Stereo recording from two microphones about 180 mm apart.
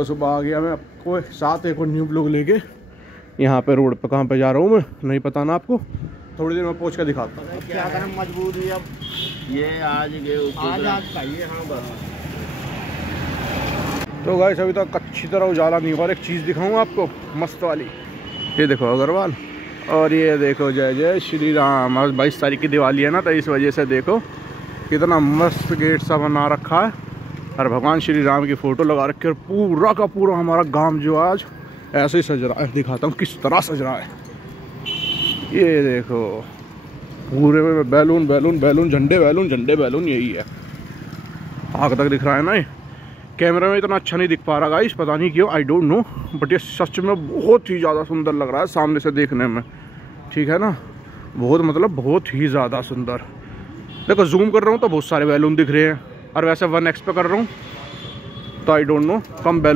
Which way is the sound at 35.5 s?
10° left (ahead or behind).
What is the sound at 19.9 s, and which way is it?
Speech, 5° left (ahead or behind).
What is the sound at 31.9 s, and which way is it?
A man's voice, 30° left (ahead or behind).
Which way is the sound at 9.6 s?
90° left.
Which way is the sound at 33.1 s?
15° left (ahead or behind).